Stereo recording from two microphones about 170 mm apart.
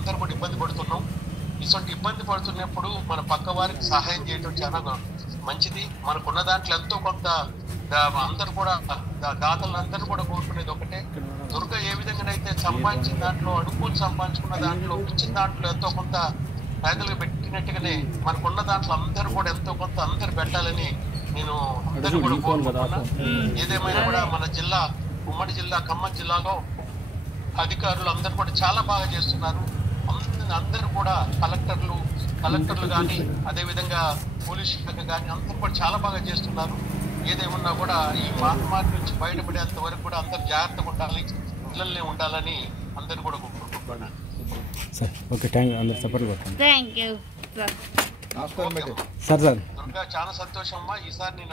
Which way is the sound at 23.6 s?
Centre (ahead or behind).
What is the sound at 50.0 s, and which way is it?
Speech, centre (ahead or behind).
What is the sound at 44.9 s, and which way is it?
Speech, 50° left (ahead or behind).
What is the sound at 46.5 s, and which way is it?
Speech, 45° right (ahead or behind).